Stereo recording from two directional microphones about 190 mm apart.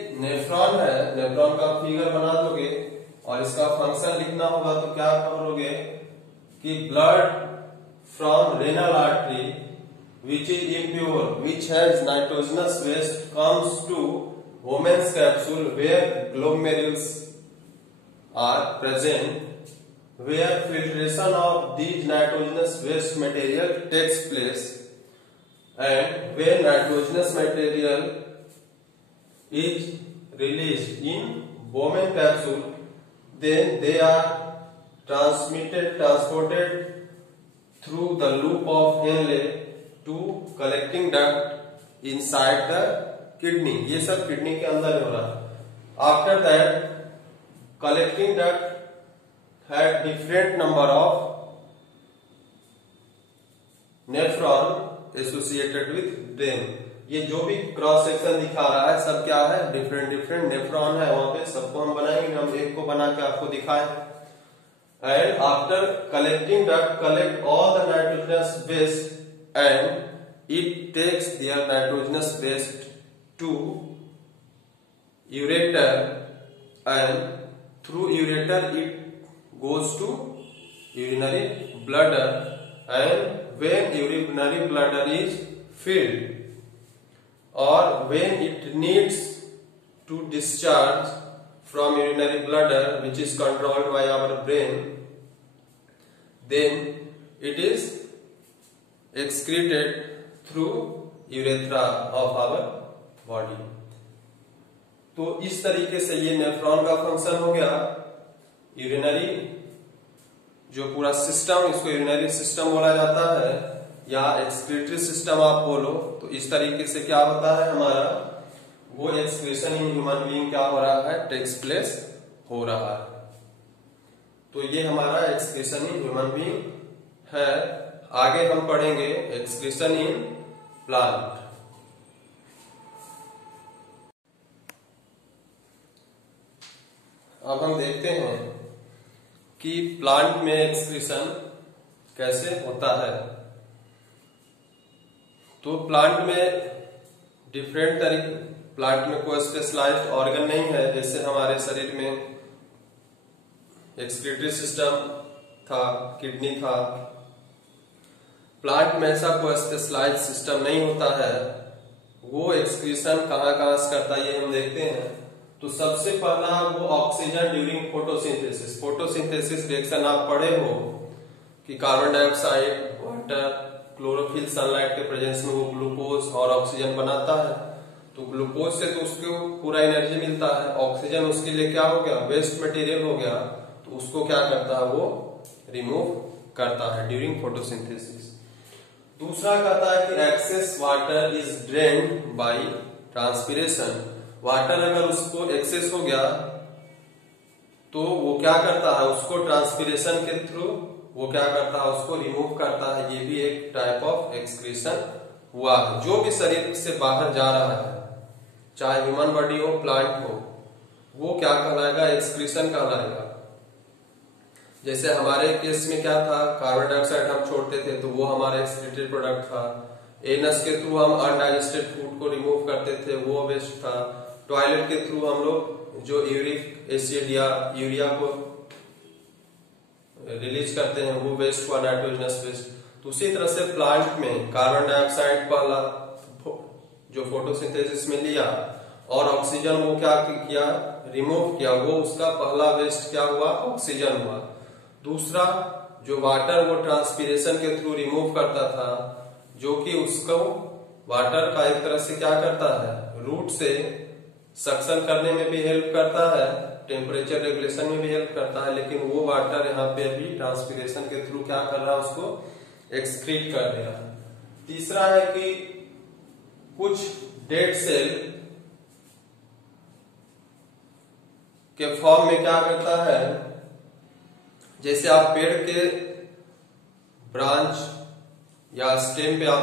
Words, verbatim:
Nephron है, nephron का figure बना दोगे और इसका फंक्शन लिखना होगा तो क्या करोगे कि blood from renal artery which is impure, which has nitrogenous waste comes to women's capsule where glomerulus are present, where filtration of these nitrogenous waste material takes place, and where nitrogenous material is released in women capsule, then they are transmitted, transported through the loop of Henle to collecting duct inside the kidney. ये सब kidney के अंदर हो रहा है. After that, collecting duct had different number of nephron associated with them. ये जो भी क्रॉस सेक्शन दिखा रहा है सब क्या है, डिफरेंट डिफरेंट नेफ्रॉन है वहां पे. सबको हम बनाएंगे, हम एक को बना के आपको दिखाएं. And after collecting duct collect all the nitrogenous waste and it takes their nitrogenous waste to ureter, and through ureter it goes to urinary bladder, and when urinary bladder is filled or when it needs to discharge from urinary bladder, which is controlled by our brain, then it is excreted through urethra of our body. तो इस तरीके से ये nephron का function हो गया. Urinary जो पूरा सिस्टम, इसको यूरिनरी सिस्टम बोला जाता है या एक्सक्रीटरी सिस्टम आप बोलो. तो इस तरीके से क्या होता है हमारा, वो एक्सक्रीशन इन ह्यूमन बीइंग क्या हो रहा है, टेक्स प्लेस हो रहा है. तो ये हमारा एक्सक्रीशन इन ह्यूमन बीइंग है. आगे हम पढ़ेंगे एक्सक्रीशन इन प्लांट. अब हम देखते हैं कि प्लांट में एक्सक्रीशन कैसे होता है. तो प्लांट में डिफरेंट तरीके, प्लांट में कोई स्पेशलाइज्ड ऑर्गन नहीं है. जैसे हमारे शरीर में एक्सक्रीटरी सिस्टम था, किडनी था. प्लांट में ऐसा कोई स्पेशलाइज्ड सिस्टम नहीं होता है. वो एक्सक्रीशन कहाँ कहाँ से करता है ये हम देखते हैं. तो सबसे पहला वो oxygen during photosynthesis. Photosynthesis reaction आप पढ़े हो कि carbon dioxide, water, chlorophyll, sunlight के प्रेजेंस में वो ग्लूकोज और ऑक्सीजन बनाता है. तो ग्लूकोज से तो उसको पूरा एनर्जी मिलता है. ऑक्सीजन उसके लिए क्या हो गया, वेस्ट मटेरियल हो गया. तो उसको क्या करता है, वो रिमूव करता है ड्यूरिंग फोटोसिंथेसिस. दूसरा कहता है कि excess water is drained bye transpiration. Water अगर उसको एक्सेस हो गया तो वो क्या करता है, उसको ट्रांसपिरेशन के थ्रू वो क्या करता है, उसको रिमूव करता है. ये भी एक टाइप ऑफ एक्सक्रीशन हुआ है. जो भी शरीर से बाहर जा रहा है, चाहे ह्यूमन बॉडी हो, प्लांट हो, वो क्या कहलाएगा, एक्सक्रीशन कहलाएगा. जैसे हमारे केस में क्या था, कार्बन डाइऑक्साइड हम छोड़ते थे तो वो हमारा एक्सक्रीटेड प्रोडक्ट था. एनस के थ्रू हम अनडाइजेस्टेड फूड को रिमूव करते थे, वो वेस्ट था. टॉयलेट के थ्रू हम लोग जो यूरिक एसिड या यूरिया को रिलीज करते हैं, वो वेस्ट हुआ, नाइट्रोजनस वेस्ट. तो उसी तरह से प्लांट में कार्बन डाइऑक्साइड पहला जो फोटोसिंथेसिस में लिया और ऑक्सीजन वो क्या किया, रिमूव किया. वो उसका पहला वेस्ट क्या हुआ, ऑक्सीजन हुआ. दूसरा जो वाटर वो ट्रांसपिरेशन के थ्रू रिमूव करता था, जो कि उसको वाटर का एक तरह से क्या करता है, रूट से सक्शन करने में भी हेल्प करता है, टेम्परेचर रेगुलेशन में भी हेल्प करता है. लेकिन वो वाटर यहाँ पे अभी ट्रांसपिरेशन के थ्रू क्या कर रहा है, उसको एक्सक्रीट कर दे रहा है. तीसरा है कि कुछ डेड सेल के फॉर्म में क्या करता है, जैसे आप पेड़ के ब्रांच या स्टेम पे आप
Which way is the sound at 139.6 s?
5° left (ahead or behind).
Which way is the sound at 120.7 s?
15° left (ahead or behind).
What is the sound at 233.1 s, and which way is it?
Speech, centre (ahead or behind).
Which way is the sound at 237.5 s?
Centre (ahead or behind).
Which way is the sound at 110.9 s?
Centre (ahead or behind).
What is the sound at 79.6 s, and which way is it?
A man's voice, 15° left (ahead or behind).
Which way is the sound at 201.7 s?
15° left (ahead or behind).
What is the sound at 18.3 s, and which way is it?
A man's voice, 20° left (ahead or behind).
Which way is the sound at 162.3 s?
15° left (ahead or behind).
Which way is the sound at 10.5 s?
Centre (ahead or behind).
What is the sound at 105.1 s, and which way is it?
A man's voice, centre (ahead or behind).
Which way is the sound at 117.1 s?
10° left (ahead or behind).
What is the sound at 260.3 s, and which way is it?
Speech, 15° left (ahead or behind).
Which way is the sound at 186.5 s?
Centre (ahead or behind).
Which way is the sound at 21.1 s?
Centre (ahead or behind).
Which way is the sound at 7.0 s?
Centre (ahead or behind).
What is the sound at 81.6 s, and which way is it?
A man's voice, centre (ahead or behind).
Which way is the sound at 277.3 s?
Centre (ahead or behind).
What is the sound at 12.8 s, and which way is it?
A man's voice, 15° left (ahead or behind).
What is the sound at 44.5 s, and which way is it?
Speech, centre (ahead or behind).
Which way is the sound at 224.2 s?
Centre (ahead or behind).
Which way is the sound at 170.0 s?
15° left (ahead or behind).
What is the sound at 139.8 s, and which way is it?
A man's voice, centre (ahead or behind).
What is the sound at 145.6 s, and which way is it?
A man's voice, centre (ahead or behind).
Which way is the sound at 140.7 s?
10° right (ahead or behind).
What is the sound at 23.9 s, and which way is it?
A man's voice, 20° left (ahead or behind).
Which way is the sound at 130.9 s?
10° left (ahead or behind).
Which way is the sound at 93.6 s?
Centre (ahead or behind).